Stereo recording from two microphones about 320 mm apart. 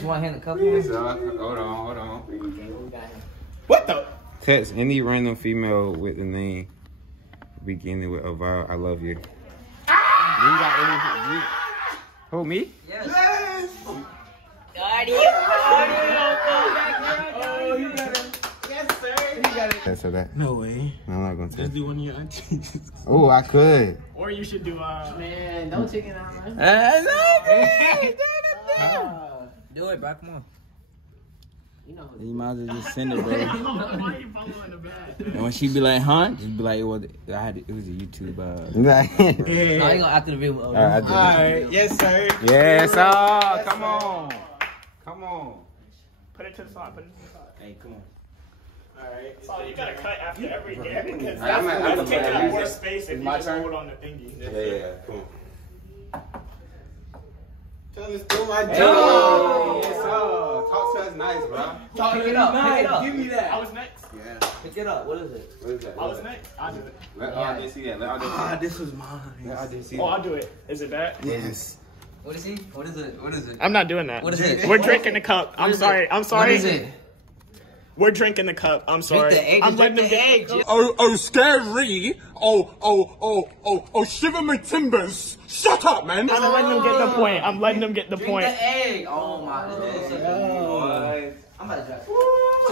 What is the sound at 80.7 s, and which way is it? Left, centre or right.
A man's voice, centre.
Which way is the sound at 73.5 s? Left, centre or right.
Centre.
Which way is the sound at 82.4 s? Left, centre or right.
Centre.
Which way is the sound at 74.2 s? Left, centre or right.
Centre.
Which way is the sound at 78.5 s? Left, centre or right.
Centre.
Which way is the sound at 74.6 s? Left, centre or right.
Centre.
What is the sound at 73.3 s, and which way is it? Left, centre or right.
Speech, centre.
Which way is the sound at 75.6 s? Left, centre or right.
Centre.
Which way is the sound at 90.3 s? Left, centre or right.
Right.